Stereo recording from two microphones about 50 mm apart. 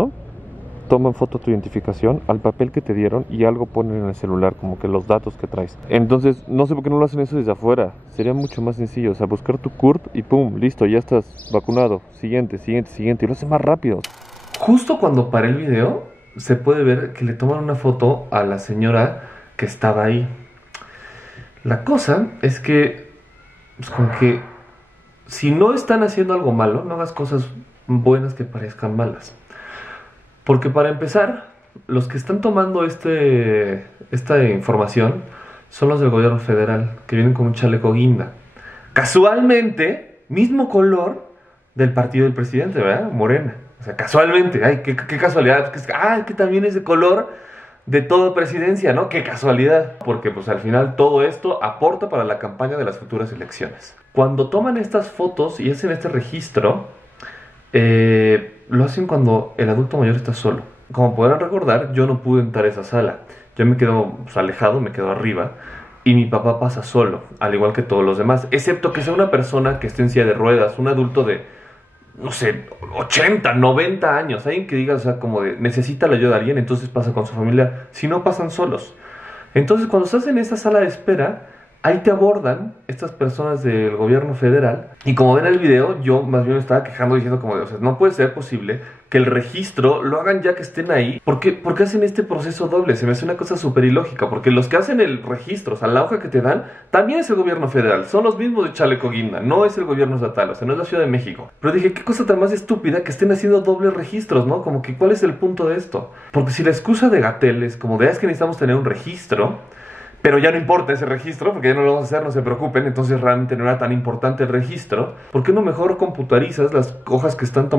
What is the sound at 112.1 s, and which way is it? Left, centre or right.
Speech, centre.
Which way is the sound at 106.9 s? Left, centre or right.
Centre.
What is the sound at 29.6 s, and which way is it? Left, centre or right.
Tick-tock, right.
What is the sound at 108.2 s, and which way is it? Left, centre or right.
Speech, right.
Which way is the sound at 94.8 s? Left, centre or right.
Centre.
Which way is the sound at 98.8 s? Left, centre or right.
Right.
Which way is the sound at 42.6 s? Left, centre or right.
Right.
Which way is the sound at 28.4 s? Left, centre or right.
Right.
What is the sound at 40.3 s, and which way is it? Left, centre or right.
Speech, right.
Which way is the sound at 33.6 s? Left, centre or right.
Right.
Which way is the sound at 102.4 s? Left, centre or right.
Centre.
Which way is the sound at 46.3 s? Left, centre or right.
Centre.